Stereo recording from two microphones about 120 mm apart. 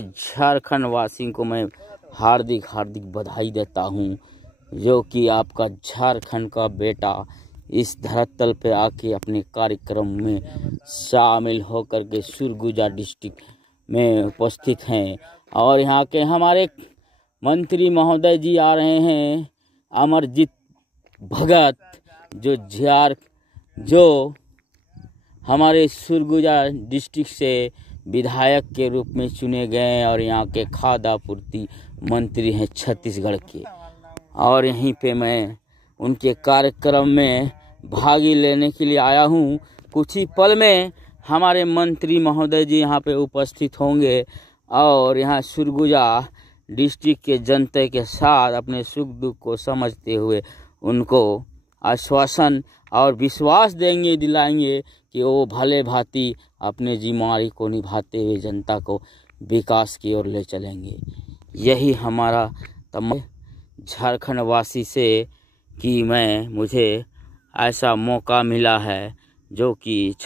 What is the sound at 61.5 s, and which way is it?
Speech, 20° left (ahead or behind).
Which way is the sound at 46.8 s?
20° left (ahead or behind).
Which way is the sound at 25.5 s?
55° left (ahead or behind).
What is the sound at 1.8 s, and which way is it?
Speech, 30° left (ahead or behind).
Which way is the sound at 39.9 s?
30° left (ahead or behind).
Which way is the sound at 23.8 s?
50° left (ahead or behind).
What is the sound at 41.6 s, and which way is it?
A man's voice, 25° left (ahead or behind).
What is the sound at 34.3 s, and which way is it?
A man's voice, 25° left (ahead or behind).